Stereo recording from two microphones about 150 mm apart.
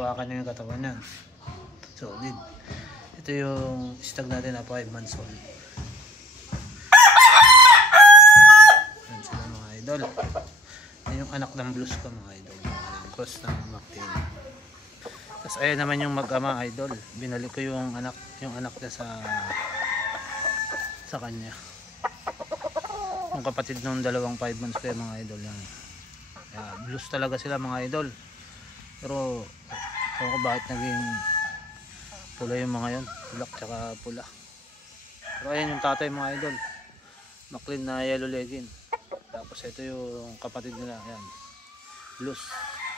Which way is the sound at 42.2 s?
5° right (ahead or behind).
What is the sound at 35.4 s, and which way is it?
Speech, 5° right (ahead or behind).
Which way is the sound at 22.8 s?
25° right (ahead or behind).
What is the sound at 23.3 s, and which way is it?
Speech, 5° right (ahead or behind).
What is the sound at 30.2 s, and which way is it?
Chicken, 15° left (ahead or behind).